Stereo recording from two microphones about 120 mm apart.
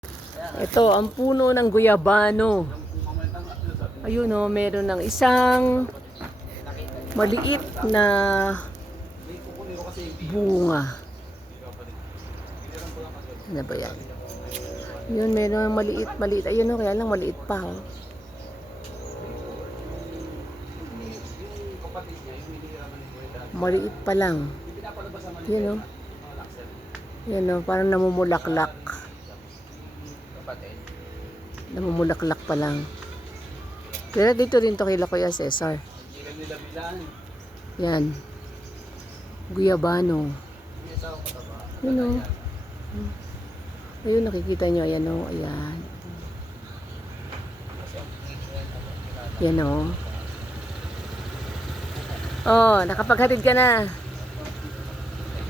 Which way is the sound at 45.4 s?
45° left (ahead or behind).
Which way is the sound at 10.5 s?
20° left (ahead or behind).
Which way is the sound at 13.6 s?
35° left (ahead or behind).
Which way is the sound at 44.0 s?
40° left (ahead or behind).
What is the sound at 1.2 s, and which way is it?
Speech, 30° left (ahead or behind).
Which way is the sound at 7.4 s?
40° left (ahead or behind).